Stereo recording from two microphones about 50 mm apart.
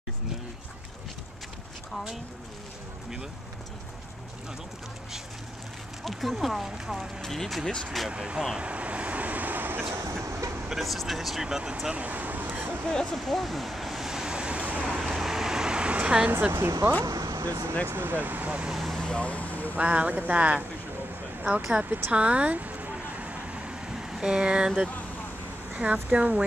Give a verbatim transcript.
From there. Colleen? Mila? No, don't put that much. Oh, come on, Colleen. You need the history of it. Come on. But it's just the history about the tunnel. Okay, that's important. Tons of people. There's the next one that's talking geology. Wow, look at that. El Capitan. And the Half Dome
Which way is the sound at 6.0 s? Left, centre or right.
Centre.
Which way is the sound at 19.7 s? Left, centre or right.
Right.